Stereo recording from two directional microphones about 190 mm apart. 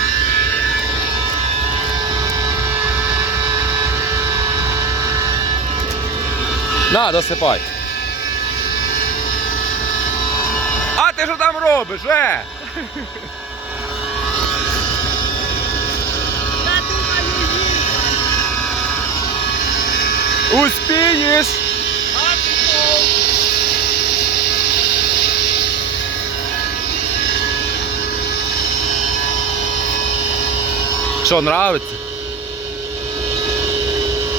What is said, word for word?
На, досипай. А ти що там робиш, е? Я думаю, їхай. Успієш. Що, нравиться?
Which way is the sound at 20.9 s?
20° left (ahead or behind).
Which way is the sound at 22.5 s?
65° left (ahead or behind).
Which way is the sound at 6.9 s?
25° left (ahead or behind).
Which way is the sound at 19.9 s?
55° left (ahead or behind).